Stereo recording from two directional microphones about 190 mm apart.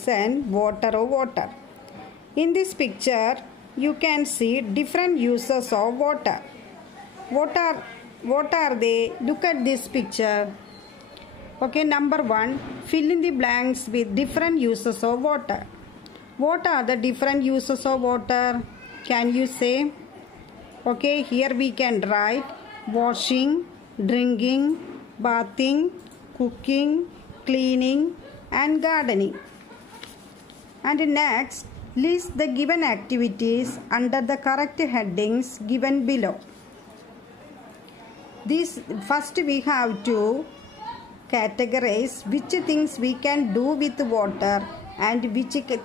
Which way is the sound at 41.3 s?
15° left (ahead or behind).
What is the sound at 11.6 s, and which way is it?
A woman's voice, 30° left (ahead or behind).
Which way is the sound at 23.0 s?
30° left (ahead or behind).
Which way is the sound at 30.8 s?
20° left (ahead or behind).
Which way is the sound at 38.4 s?
15° left (ahead or behind).